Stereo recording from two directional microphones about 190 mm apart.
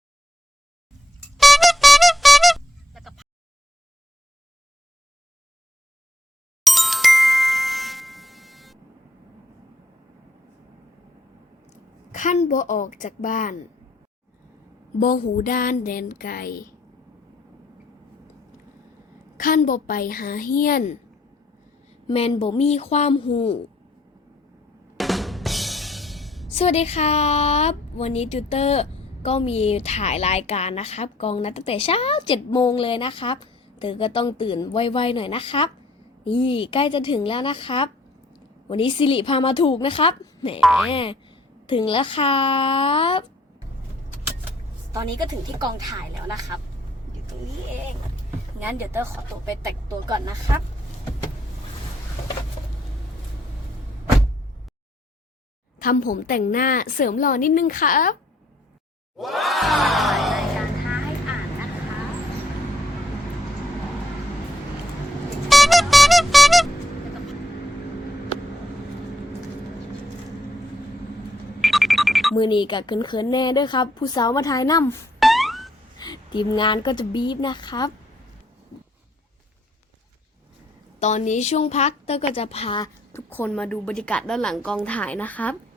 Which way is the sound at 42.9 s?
30° left (ahead or behind).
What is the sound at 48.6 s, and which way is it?
Speech, 10° right (ahead or behind).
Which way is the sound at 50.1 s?
20° right (ahead or behind).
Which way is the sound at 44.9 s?
20° right (ahead or behind).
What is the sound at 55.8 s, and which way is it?
A woman's voice, 45° left (ahead or behind).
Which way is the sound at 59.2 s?
Centre (ahead or behind).